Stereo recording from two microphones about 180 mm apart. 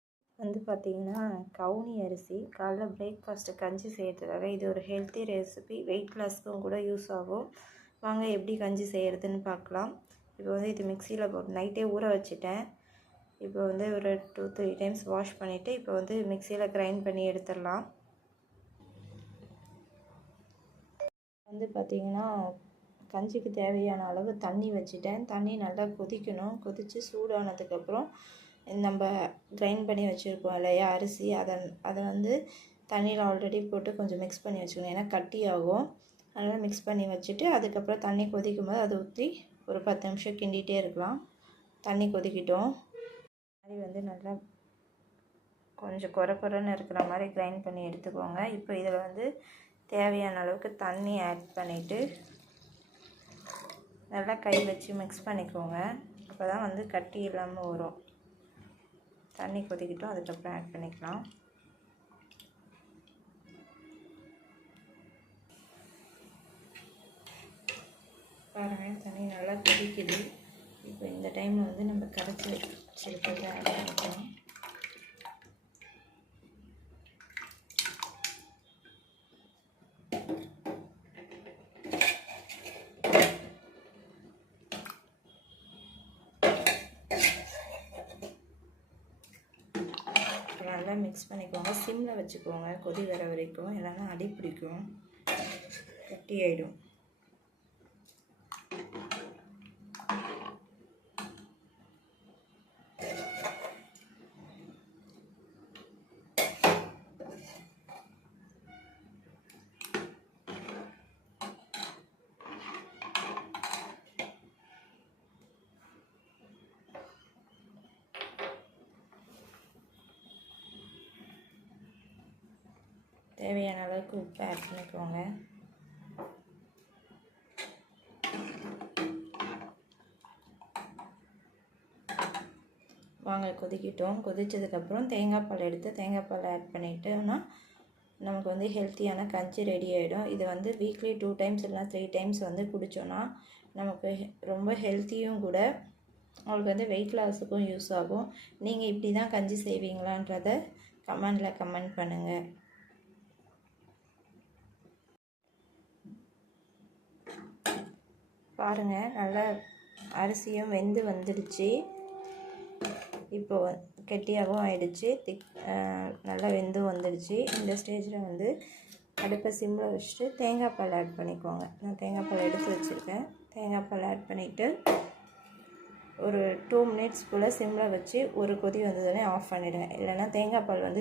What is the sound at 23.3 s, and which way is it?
Speech, 20° right (ahead or behind).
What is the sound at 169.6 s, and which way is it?
A woman's voice, 25° right (ahead or behind).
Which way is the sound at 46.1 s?
10° right (ahead or behind).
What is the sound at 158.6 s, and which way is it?
A woman's voice, 25° right (ahead or behind).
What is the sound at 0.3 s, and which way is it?
A woman's voice, centre (ahead or behind).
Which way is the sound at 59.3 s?
Centre (ahead or behind).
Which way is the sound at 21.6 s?
20° right (ahead or behind).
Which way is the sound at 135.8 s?
30° right (ahead or behind).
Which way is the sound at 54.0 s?
5° right (ahead or behind).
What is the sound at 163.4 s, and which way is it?
A woman's voice, 15° right (ahead or behind).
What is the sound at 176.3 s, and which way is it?
A woman's voice, 20° right (ahead or behind).